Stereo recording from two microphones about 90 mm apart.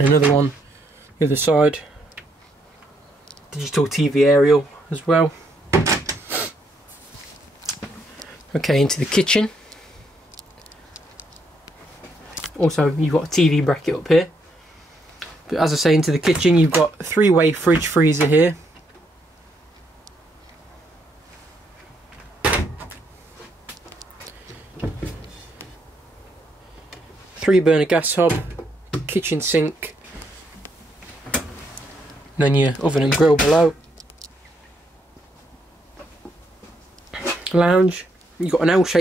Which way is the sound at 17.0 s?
30° right (ahead or behind).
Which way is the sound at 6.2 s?
15° right (ahead or behind).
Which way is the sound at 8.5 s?
Centre (ahead or behind).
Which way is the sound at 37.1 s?
10° right (ahead or behind).